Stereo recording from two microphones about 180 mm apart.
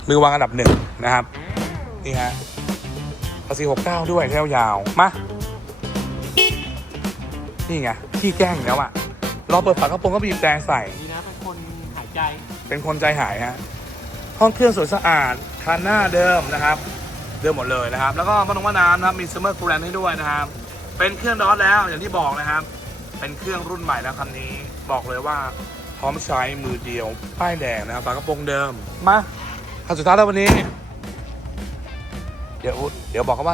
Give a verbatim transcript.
มือวางอันดับหนึ่งนะครับนี่ฮะภาษีหกเก้าด้วยแถวยาวมานี่ไงพี่แกล้งแล้วอ่ะรอเปิดฝากระโปรงก็บีบแต่ใส่ดีนะเป็นคนหายใจเป็นคนใจหายฮะห้องเครื่องสวยสะอาดคันหน้าเดิมนะครับเดิมหมดเลยนะครับแล้วก็มะนงมะน้ำนะครับมีซัมเมอร์คูลแลนด์ให้ด้วยนะครับเป็นเครื่องดอทแล้วอย่างที่บอกนะครับเป็นเครื่องรุ่นใหม่แล้วคันนี้บอกเลยว่าพร้อมใช้มือเดียวป้ายแดงนะครับฝากระโปรงเดิมมาคันสุดท้ายแล้ววันนี้เดี๋ยวเดี๋ยวบอกกันว่า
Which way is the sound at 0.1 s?
20° left (ahead or behind).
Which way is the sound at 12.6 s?
10° left (ahead or behind).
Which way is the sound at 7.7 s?
10° left (ahead or behind).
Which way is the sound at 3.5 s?
5° left (ahead or behind).